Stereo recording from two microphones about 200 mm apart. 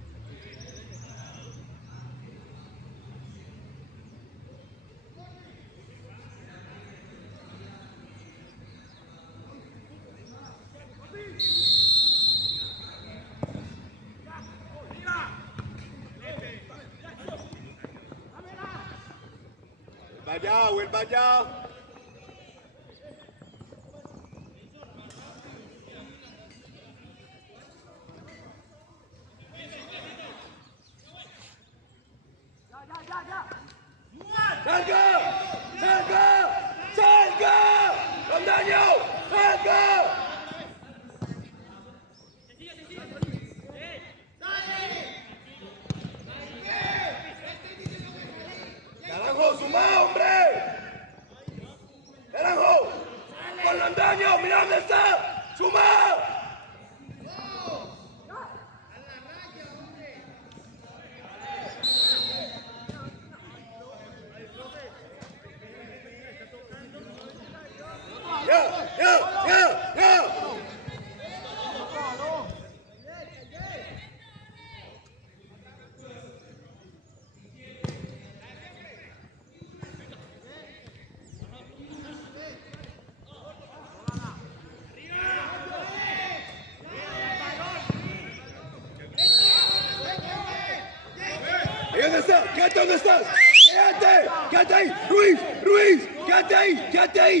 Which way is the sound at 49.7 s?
55° right (ahead or behind).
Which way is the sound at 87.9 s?
25° left (ahead or behind).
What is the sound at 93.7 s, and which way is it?
Battle cry, 60° right (ahead or behind).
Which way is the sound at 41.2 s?
Centre (ahead or behind).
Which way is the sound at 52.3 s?
50° right (ahead or behind).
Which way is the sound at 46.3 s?
30° right (ahead or behind).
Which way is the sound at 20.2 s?
55° right (ahead or behind).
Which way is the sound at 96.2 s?
60° right (ahead or behind).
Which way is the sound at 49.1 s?
55° right (ahead or behind).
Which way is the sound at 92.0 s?
60° right (ahead or behind).